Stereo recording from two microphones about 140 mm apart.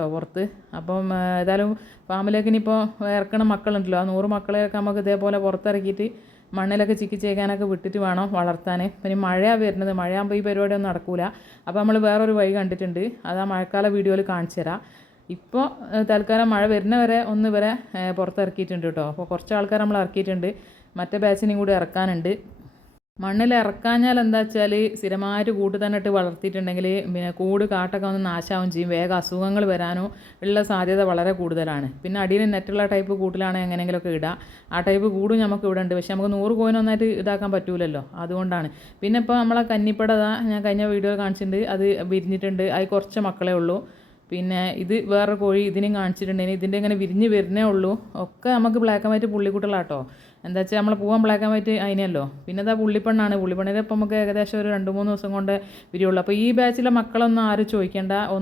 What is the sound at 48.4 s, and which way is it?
Speech, 15° left (ahead or behind).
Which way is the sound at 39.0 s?
10° left (ahead or behind).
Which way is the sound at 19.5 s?
15° left (ahead or behind).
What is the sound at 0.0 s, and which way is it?
Speech, 15° left (ahead or behind).